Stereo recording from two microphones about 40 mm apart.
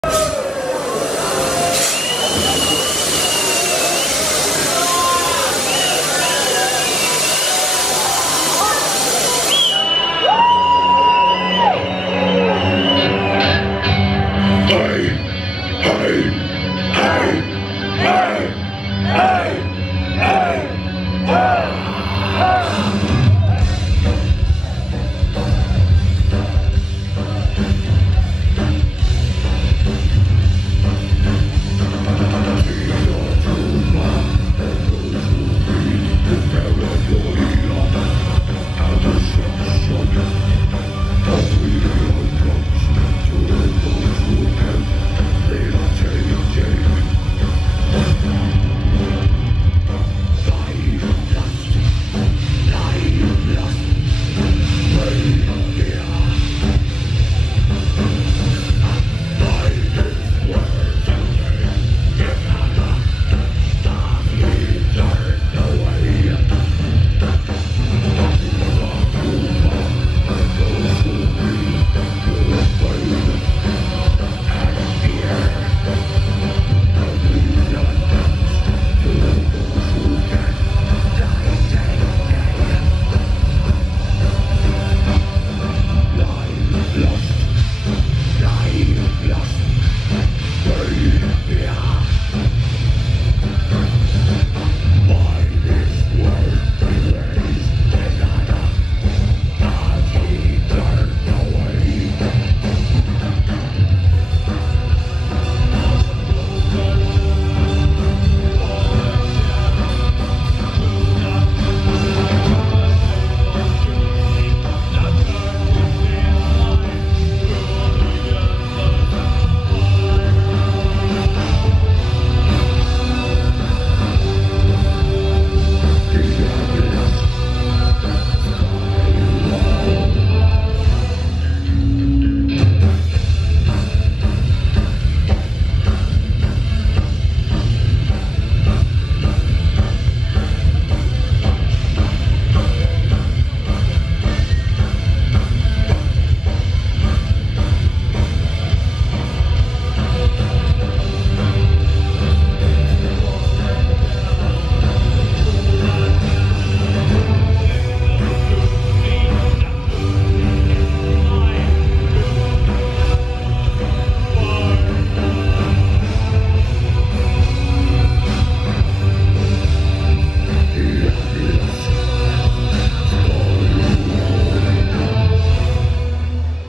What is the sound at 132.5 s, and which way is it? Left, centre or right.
Music, centre.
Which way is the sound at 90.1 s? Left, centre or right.
Centre.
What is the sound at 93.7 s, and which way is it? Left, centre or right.
Music, centre.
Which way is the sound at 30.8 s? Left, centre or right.
Centre.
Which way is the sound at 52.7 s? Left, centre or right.
Right.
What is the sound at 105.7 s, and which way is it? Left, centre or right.
Music, centre.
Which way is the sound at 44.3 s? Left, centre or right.
Centre.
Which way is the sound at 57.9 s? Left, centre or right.
Right.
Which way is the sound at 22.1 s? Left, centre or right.
Right.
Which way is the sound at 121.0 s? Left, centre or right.
Centre.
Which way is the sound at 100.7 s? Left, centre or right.
Right.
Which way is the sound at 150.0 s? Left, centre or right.
Centre.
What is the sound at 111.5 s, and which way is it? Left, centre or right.
Music, centre.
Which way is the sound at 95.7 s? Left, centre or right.
Right.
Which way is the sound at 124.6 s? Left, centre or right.
Centre.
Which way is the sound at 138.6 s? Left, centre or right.
Centre.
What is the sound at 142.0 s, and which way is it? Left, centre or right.
Music, right.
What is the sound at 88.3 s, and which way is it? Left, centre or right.
Music, centre.